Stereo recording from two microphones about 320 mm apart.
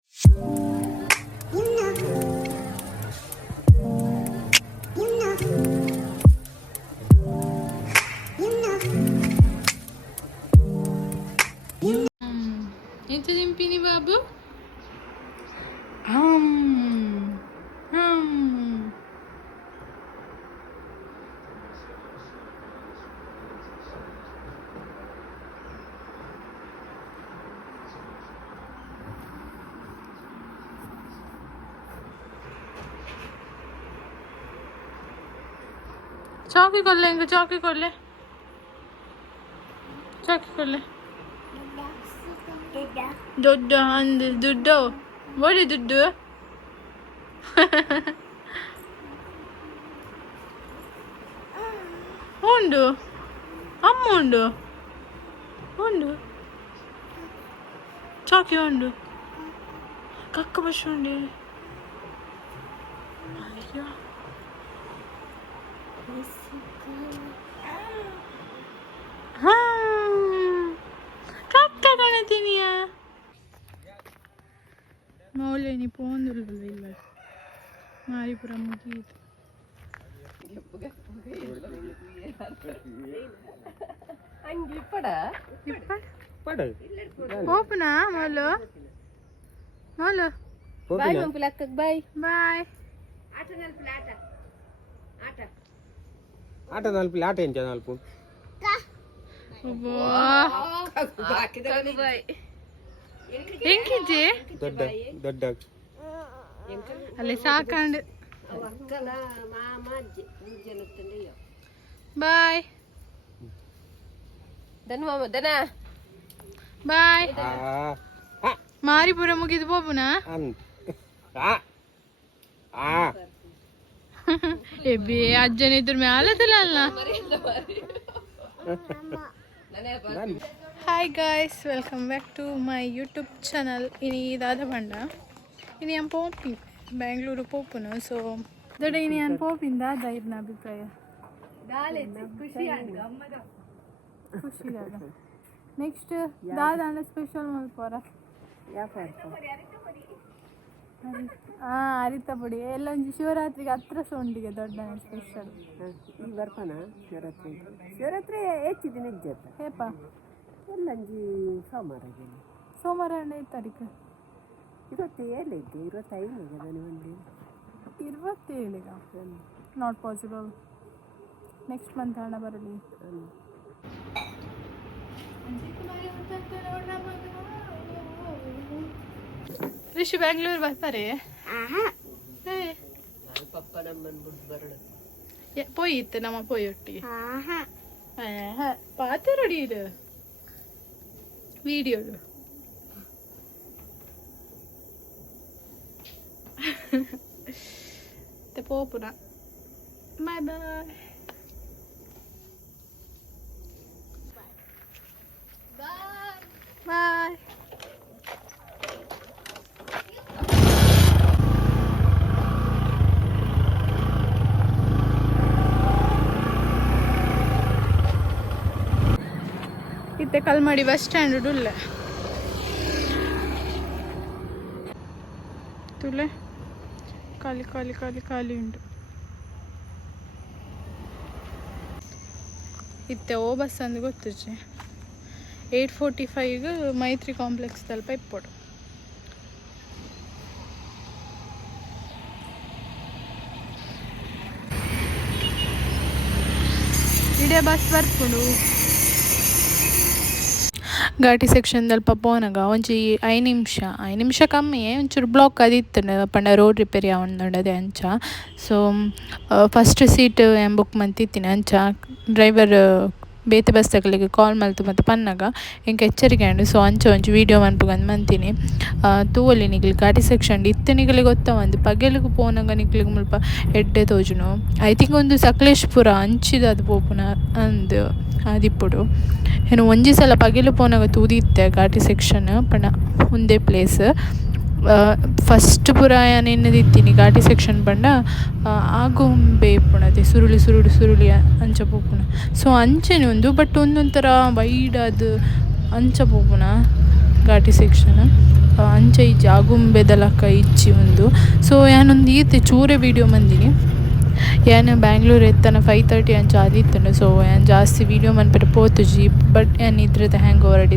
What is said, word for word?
ఏంటి తింపిని బాబు? चौकी कर ले, इनको चौकी कर ले, चौकी कर ले। दुड्डो, हाँ दुड्डो, बोली दुड्डो। उंडो, अम्म उंडो, उंडो, चौकी उंडो, कक्क बशुंडे। अయ్యో మౌలేని పోందులు వెళ్ళారు మారిపురం గీత పోపునా mould mould bye పంపులక్క bye bye ఆట నల్పు ఆట ఆట ఆట నల్పు ఆట ఏం నల్పు ಎಂಕಿಜೆ ದೊಡ್ಡ ದೊಡ್ಡ ಅಲ್ಲಿ ಸಾಕಂಡು ಬಾಯ್ ದನ ಮಾಮ ದನ ಬಾಯ್ ಮಾರಿಪುರ ಮುಗಿದು ಪೋಪುನಾ ಎಬ್ಬಿ ಅಜ್ಜನ ಇದ್ರ ಮ್ಯಾಲದಲ್ಲ hi guys welcome back to my YouTube channel इनी दादा बंड इनी हम पोपी बेंगलूरु पोपुनु सो दड इनी अन पोपिन दादा इब्न अभिप्राय दाले खुशी आंद गम्मद खुशी दादा नेक्स्ट दादा अंड स्पेशल मल्पोरा या फर्को ಆ ಅರಿತ ಪುಡಿ ಎಲ್ಲೊಂದು ಶಿವರಾತ್ರಿಗೆ ಹತ್ರ ಸೊಂಡಿಗೆ ದೊಡ್ಡ ಸ್ಪೆಷಲ್ ಈ ಬರ್ಪನ ಶಿವರಾತ್ರಿ ಶಿವರಾತ್ರಿ ಹೆಚ್ಚಿದಿನ ಎಜ್ಜತ್ತ ಹೇಪ ಎಲ್ಲಂಜಿ ಸೋಮವಾರ ಸೋಮವಾರ ಐದು ತಾರೀಕು ഇരുപത്തേഴല്ലേ ഇരുപത്തൈದು ഇരുപತ್ತೇಳಿಗ ನಾಟ್ ಪಾಸಿಬಲ್. ನೆಕ್ಸ್ಟ್ ಮಂತ್ ಹಣ ಬರಲಿ. ರಿಷಿ ಬ್ಯಾಂಗ್ಳೂರ್ ಬರ್ತಾರೆ. ಪಪ್ಪ ನಮ್ಮನ್ನು ಬಿಟ್ಟು ಬರಡು போயிட்டு நம்ம போய் ஒட்டி பாத்துறடி இது வீடியோ போப்புனா பை பை பாய். ಇತ್ತೆ ಕಲ್ಮಾಡಿ ಬಸ್ ಸ್ಟ್ಯಾಂಡ್ ಉಲ್ಲ ತುಲೆ ಖಾಲಿ ಖಾಲಿ ಖಾಲಿ ಖಾಲಿ ಉಂಟು. ಇತ್ತೆ ಓ ಬಸ್ ಅಂದು ಗೊತ್ತುಜಿ ಏಟ್ ಫೋರ್ಟಿ ಫೈವ್ಗೆ ಮೈತ್ರಿ ಕಾಂಪ್ಲೆಕ್ಸ್ ತಲುಪ ಇಪ್ಪಡು. ಇಡೇ ಬಸ್ ಬರ್ಪುಡು. ಘಾಟಿ ಸೆಕ್ಷನ್ದಲ್ಲಿ ಪಪ್ಪೋನಾಗ ಒಂಚಿ ಐದು ನಿಮಿಷ ಐದು ನಿಮಿಷ ಕಮ್ಮಿ ಒಂಚೂರು ಬ್ಲಾಕ್ ಅದಿತ್ತು ಪಂಡ ರೋಡ್ ರಿಪೇರಿ ಅವನೊಡದೆ ಅಂಚ. ಸೊ ಫಸ್ಟ್ ಸೀಟ್ ಏನು ಬುಕ್ ಮಂತಿತ್ತೀನಿ ಅಂಚ. ಡ್ರೈವರ್ ಬೇತೆ ಬಸ್ ತಗೊಳ್ಳಿಕ್ಕೆ ಕಾಲ್ ಮಲ್ತು ಮತ್ತು ಪನ್ನಾಗ ಇಂಕ ಎಚ್ಚರಿಕೆ ಉಂಡು. ಸೊ ಅಂಚ ಒಂಚು ವೀಡಿಯೋ ಮನ್ಪುಗಂದು ಮಂತೀನಿ ತೂವಲ್ಲಿ ನಿಗ್ಲಿಗೆ ಘಾಟಿ ಸೆಕ್ಷನ್ ಇತ್ತು ನಿಗಲಿಗೆ ಗೊತ್ತ ಒಂದು ಪಗೆಲಿಗೆ ಪೋನಾಗ ನಿಗ್ಲಿಗೆ ಮುಲ್ಪ ಎಡ್ಡೆ ತೋಜುನು. ಐ ಥಿಂಕ್ ಒಂದು ಸಕಲೇಶ್ಪುರ ಅಂಚಿದ ಅದು ಪೋಪುನ ಅಂದು ಅದಿಪ್ಪುಡು. ಏನು ಒಂಜಿ ಸಲ ಪಗೆಲು ಪೋನಾಗ ತೂದಿತ್ತೆ ಘಾಟಿ ಸೆಕ್ಷನ್ ಪಣ ಒಂದೇ ಪ್ಲೇಸ್. ಫಸ್ಟ್ ಪುರ ನೆನ್ನದಿತ್ತೀನಿ ಘಾಟಿ ಸೆಕ್ಷನ್ ಪಂಡ ಆಗುಂಬೆ ಇಪ್ಪುಣದೆ ಸುರುಳಿ ಸುರುಳಿ ಸುರುಳಿ ಅಂಚ ಪೋಪುಣ. ಸೊ ಅಂಚೆನೆ ಒಂದು ಬಟ್ ಒಂದೊಂಥರ ವೈಡ್ ಅದು ಅಂಚ ಪೋಪುಣ ಘಾಟಿ ಸೆಕ್ಷನ್ ಅಂಚ ಇಜ್ಜಿ ಆಗುಂಬೆದಲಕ್ಕ ಇಜ್ಜಿ ಒಂದು. ಸೊ ಏನೊಂದು ಈತೆ ಚೂರೆ ವೀಡಿಯೋ ಮಂದಿನಿ ಏನು ಬ್ಯಾಂಗ್ಳೂರು ಎತ್ತನ ಫೈವ್ ತರ್ಟಿ ಅಂಚ ಆದಿತ್ತಂಡು. ಸೊ ಏನು ಜಾಸ್ತಿ ವೀಡಿಯೋ ಮನ್ಪೆಟ್ಟು ಪೋತುಜಿ ಬಟ್ ಏನು ಇದ್ರದ್ದು ಹ್ಯಾಂಗ್ ಓವರ್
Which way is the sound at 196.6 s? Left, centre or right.
Centre.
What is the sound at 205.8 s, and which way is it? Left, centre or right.
Child singing, centre.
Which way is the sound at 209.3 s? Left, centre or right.
Centre.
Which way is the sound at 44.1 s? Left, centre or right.
Centre.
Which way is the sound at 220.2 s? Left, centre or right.
Centre.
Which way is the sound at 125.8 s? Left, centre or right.
Centre.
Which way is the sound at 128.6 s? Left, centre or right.
Centre.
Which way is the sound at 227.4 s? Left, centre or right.
Centre.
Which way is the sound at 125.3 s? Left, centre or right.
Centre.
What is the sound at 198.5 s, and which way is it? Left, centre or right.
Speech, centre.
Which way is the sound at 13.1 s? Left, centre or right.
Centre.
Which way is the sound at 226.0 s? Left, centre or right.
Centre.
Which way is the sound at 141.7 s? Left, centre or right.
Centre.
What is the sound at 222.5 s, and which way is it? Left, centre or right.
Vehicle, right.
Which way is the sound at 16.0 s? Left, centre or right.
Left.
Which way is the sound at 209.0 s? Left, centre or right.
Centre.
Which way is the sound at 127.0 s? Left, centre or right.
Left.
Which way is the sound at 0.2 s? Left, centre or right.
Centre.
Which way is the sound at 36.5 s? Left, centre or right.
Centre.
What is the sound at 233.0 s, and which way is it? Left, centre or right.
Speech, centre.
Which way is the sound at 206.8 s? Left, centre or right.
Centre.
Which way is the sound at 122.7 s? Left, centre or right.
Centre.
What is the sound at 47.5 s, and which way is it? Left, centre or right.
Dog, centre.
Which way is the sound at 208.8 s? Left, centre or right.
Centre.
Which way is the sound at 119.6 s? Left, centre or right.
Centre.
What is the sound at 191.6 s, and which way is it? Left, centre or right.
Speech, centre.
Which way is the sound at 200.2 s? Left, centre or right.
Centre.